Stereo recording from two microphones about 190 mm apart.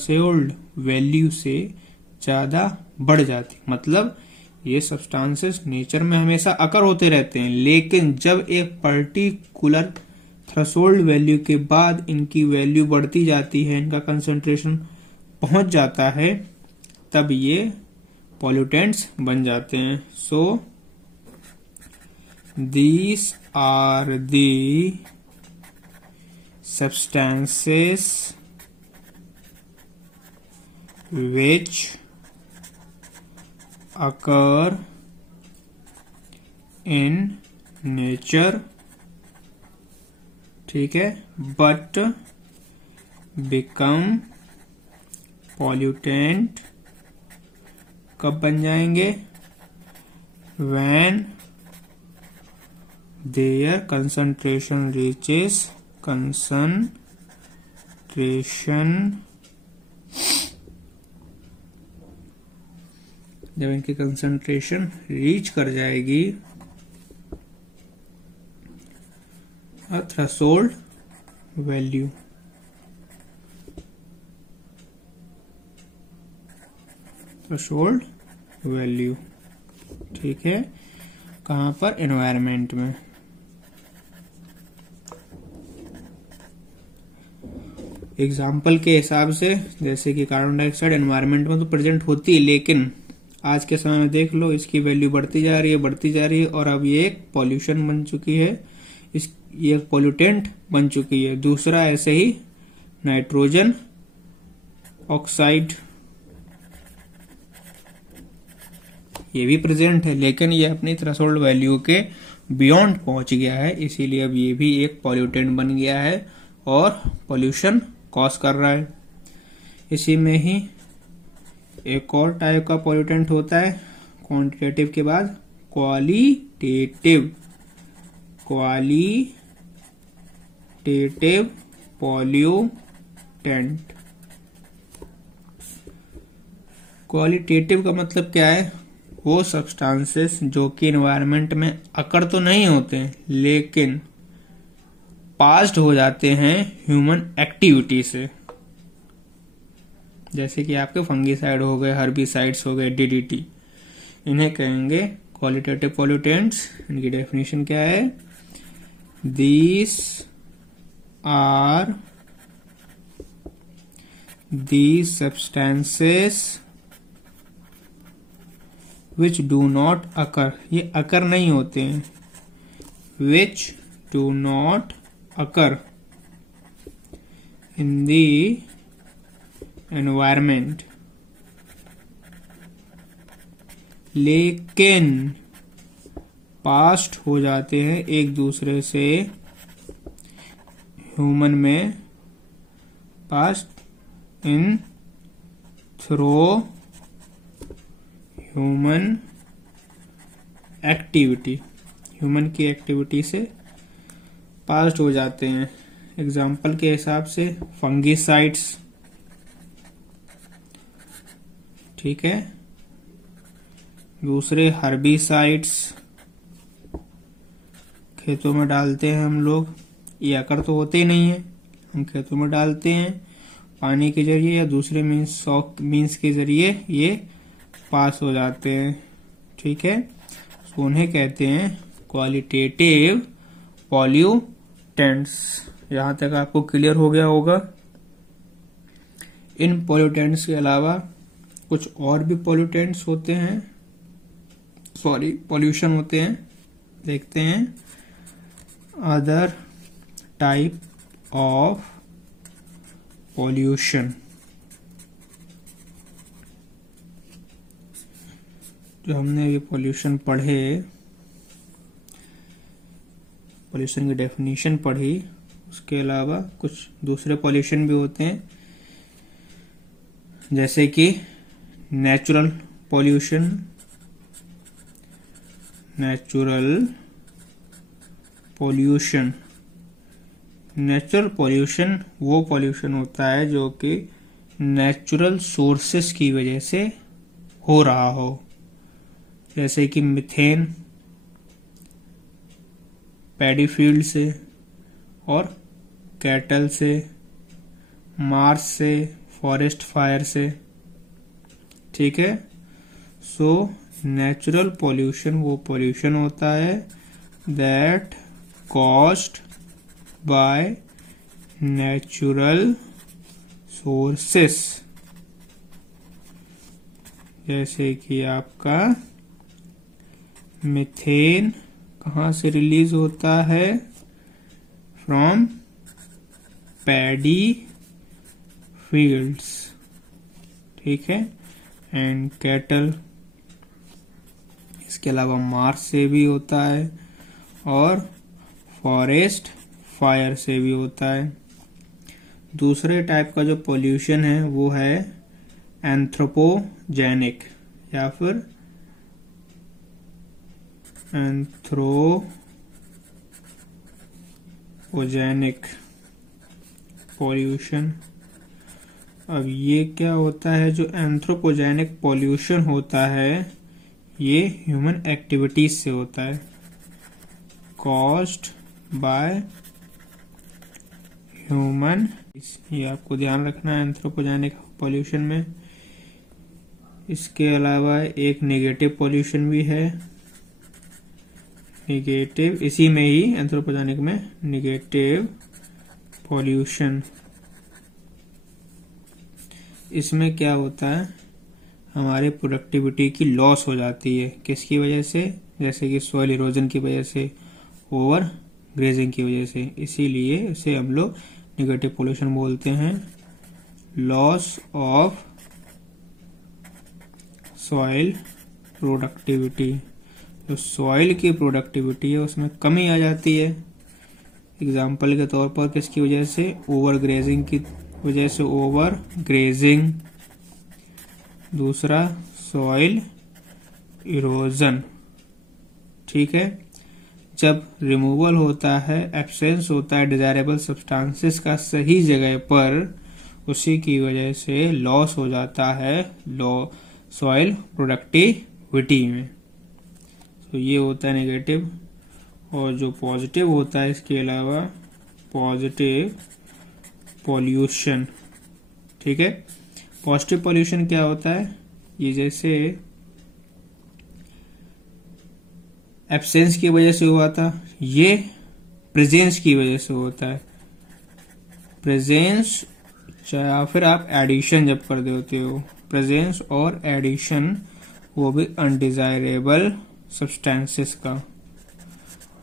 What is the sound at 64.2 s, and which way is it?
Speech, 40° left (ahead or behind).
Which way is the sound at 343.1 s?
55° left (ahead or behind).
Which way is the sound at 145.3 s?
40° left (ahead or behind).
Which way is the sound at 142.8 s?
30° left (ahead or behind).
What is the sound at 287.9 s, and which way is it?
Speech, 50° left (ahead or behind).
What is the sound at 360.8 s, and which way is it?
Speech, 50° left (ahead or behind).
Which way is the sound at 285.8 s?
35° left (ahead or behind).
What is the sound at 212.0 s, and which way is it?
Speech, 45° left (ahead or behind).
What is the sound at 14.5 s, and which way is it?
Speech, 30° left (ahead or behind).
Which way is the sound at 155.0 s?
50° left (ahead or behind).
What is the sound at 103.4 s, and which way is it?
Speech, 45° left (ahead or behind).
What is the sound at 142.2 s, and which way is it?
Speech, 50° left (ahead or behind).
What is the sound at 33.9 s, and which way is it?
Mantra, 40° left (ahead or behind).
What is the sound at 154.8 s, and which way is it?
Speech, 30° left (ahead or behind).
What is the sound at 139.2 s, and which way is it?
Speech, 55° left (ahead or behind).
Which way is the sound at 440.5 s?
40° left (ahead or behind).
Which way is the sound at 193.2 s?
35° left (ahead or behind).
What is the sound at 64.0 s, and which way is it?
Speech, 60° left (ahead or behind).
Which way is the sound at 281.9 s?
55° left (ahead or behind).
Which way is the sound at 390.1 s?
55° left (ahead or behind).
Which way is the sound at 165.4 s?
30° left (ahead or behind).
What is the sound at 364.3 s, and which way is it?
Speech, 50° left (ahead or behind).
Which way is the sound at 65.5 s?
55° left (ahead or behind).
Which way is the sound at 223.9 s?
40° left (ahead or behind).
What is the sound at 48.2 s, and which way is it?
Speech, 40° left (ahead or behind).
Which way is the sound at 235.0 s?
20° left (ahead or behind).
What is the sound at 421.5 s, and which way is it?
Speech, 45° left (ahead or behind).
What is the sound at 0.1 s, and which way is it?
Speech, 45° left (ahead or behind).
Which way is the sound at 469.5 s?
40° left (ahead or behind).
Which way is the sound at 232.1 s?
45° left (ahead or behind).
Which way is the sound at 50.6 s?
35° left (ahead or behind).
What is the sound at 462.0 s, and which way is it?
Speech, 50° left (ahead or behind).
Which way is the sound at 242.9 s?
50° left (ahead or behind).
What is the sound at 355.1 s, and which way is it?
Speech, 35° left (ahead or behind).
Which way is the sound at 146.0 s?
30° left (ahead or behind).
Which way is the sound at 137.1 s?
45° left (ahead or behind).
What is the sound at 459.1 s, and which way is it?
Speech, 30° left (ahead or behind).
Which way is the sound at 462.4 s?
35° left (ahead or behind).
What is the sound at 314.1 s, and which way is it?
Speech, 50° left (ahead or behind).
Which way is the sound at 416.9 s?
50° left (ahead or behind).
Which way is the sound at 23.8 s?
45° left (ahead or behind).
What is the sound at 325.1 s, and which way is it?
Speech, 40° left (ahead or behind).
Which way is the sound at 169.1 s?
45° left (ahead or behind).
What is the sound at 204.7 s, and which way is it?
Speech, 40° left (ahead or behind).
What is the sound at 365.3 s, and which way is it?
Speech, 35° left (ahead or behind).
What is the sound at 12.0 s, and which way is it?
Speech, 45° left (ahead or behind).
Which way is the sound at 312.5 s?
50° left (ahead or behind).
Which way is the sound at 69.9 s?
55° left (ahead or behind).